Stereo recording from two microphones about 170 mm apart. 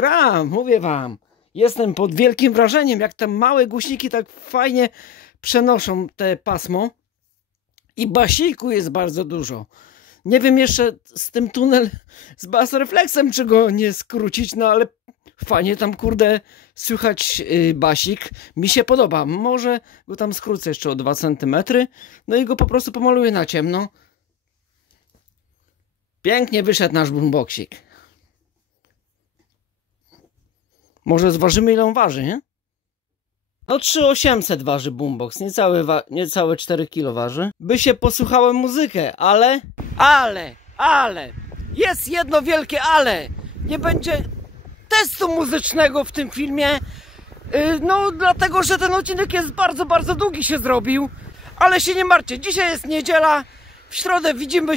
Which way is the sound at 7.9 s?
60° left (ahead or behind).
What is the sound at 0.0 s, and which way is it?
Speech, 60° left (ahead or behind).